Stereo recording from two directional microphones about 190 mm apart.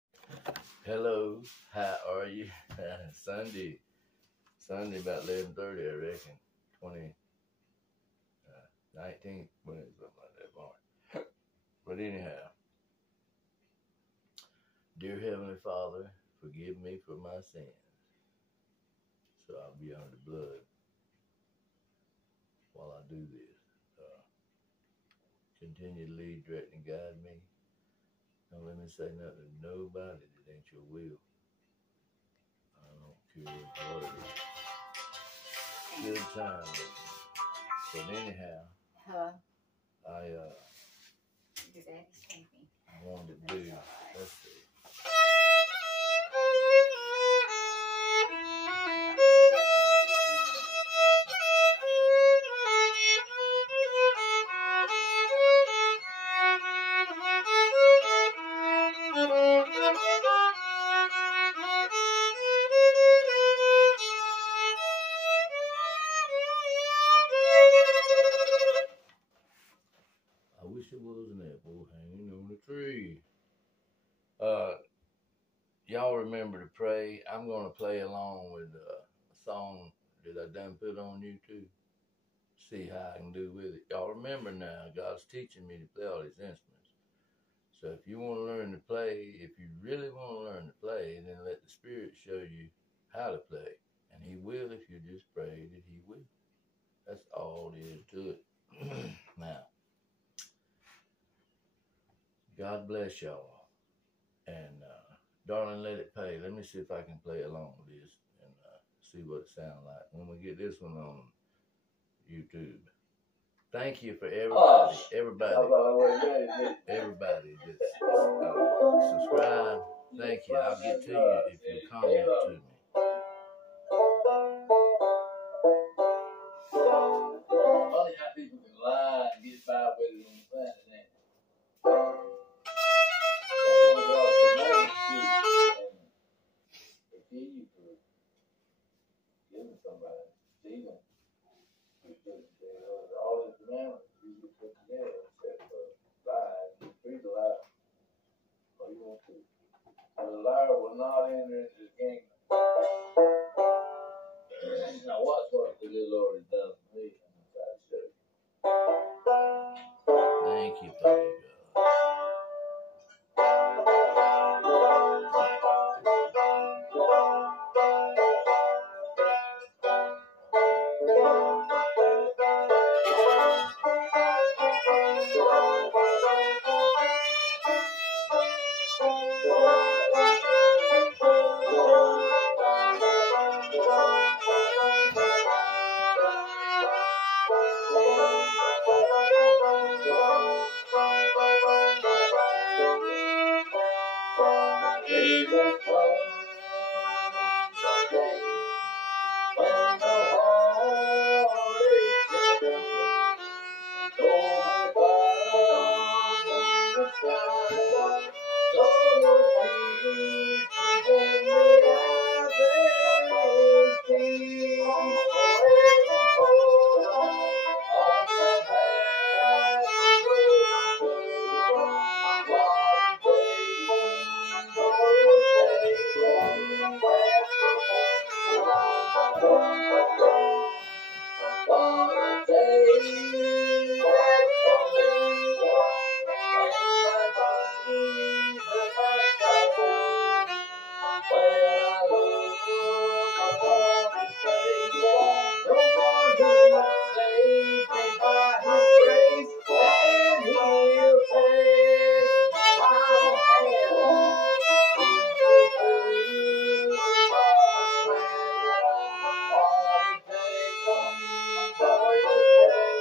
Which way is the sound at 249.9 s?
Centre (ahead or behind).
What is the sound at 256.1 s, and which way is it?
Music, centre (ahead or behind).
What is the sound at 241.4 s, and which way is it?
Music, centre (ahead or behind).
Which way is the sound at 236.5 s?
5° left (ahead or behind).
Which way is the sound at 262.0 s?
5° left (ahead or behind).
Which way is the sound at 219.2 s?
5° left (ahead or behind).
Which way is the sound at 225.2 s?
Centre (ahead or behind).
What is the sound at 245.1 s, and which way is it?
Music, centre (ahead or behind).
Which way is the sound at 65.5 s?
Centre (ahead or behind).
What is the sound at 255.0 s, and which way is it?
Violin, centre (ahead or behind).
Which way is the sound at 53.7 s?
Centre (ahead or behind).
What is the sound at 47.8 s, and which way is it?
Violin, centre (ahead or behind).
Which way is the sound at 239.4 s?
Centre (ahead or behind).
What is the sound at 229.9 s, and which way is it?
Music, centre (ahead or behind).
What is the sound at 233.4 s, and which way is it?
Music, centre (ahead or behind).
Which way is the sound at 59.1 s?
Centre (ahead or behind).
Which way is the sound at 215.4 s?
Centre (ahead or behind).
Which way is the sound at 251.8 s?
Centre (ahead or behind).